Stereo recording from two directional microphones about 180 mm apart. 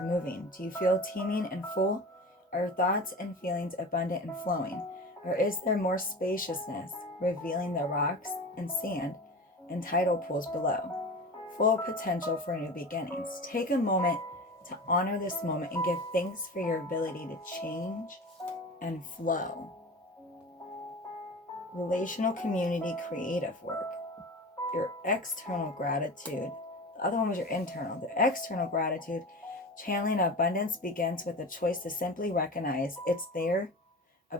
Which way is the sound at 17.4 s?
50° left (ahead or behind).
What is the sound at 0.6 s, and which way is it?
Speech, 50° left (ahead or behind).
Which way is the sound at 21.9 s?
45° left (ahead or behind).